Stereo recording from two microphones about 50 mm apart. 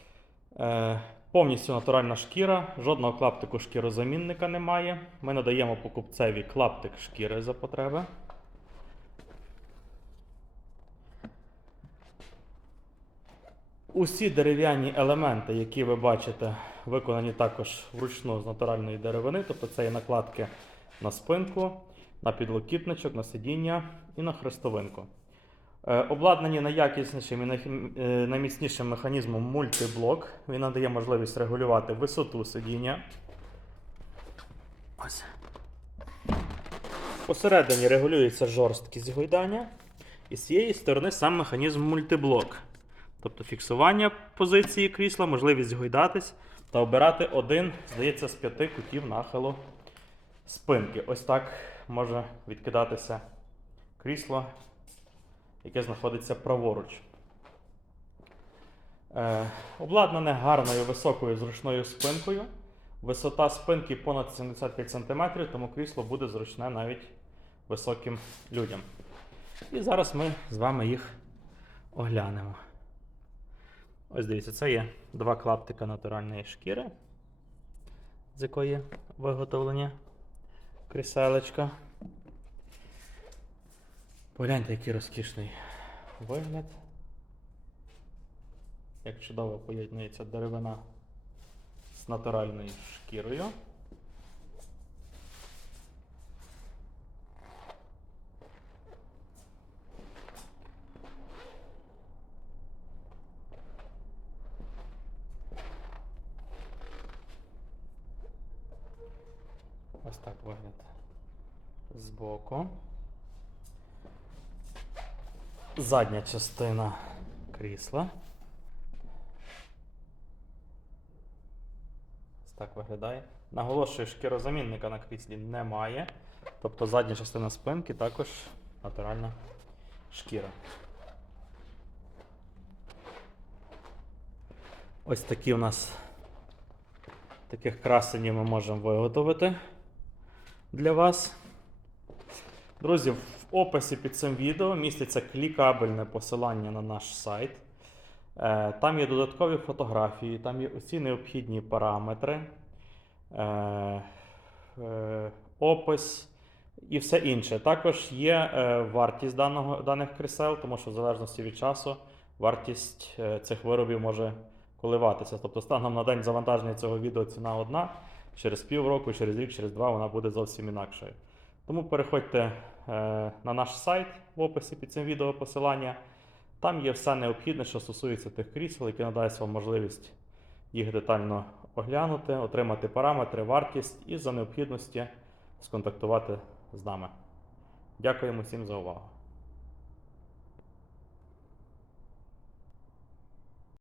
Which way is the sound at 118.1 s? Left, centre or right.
Centre.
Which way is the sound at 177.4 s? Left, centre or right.
Right.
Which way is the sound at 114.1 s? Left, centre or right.
Centre.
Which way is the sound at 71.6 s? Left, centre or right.
Right.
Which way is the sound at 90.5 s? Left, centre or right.
Right.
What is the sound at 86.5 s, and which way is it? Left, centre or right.
A man's voice, right.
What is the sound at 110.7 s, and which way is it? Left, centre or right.
Speech, right.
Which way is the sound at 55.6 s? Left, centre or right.
Right.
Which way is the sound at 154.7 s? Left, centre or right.
Right.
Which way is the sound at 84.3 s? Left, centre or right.
Right.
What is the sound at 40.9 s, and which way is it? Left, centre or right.
Speech, centre.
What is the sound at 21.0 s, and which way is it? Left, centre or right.
Speech, centre.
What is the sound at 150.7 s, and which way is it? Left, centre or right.
Speech, right.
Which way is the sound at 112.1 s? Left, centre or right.
Right.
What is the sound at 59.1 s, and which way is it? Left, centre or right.
Speech, right.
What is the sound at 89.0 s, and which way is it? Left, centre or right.
A man's voice, right.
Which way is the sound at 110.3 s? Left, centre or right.
Centre.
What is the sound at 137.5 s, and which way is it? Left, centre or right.
A man's voice, right.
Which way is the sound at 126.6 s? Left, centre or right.
Right.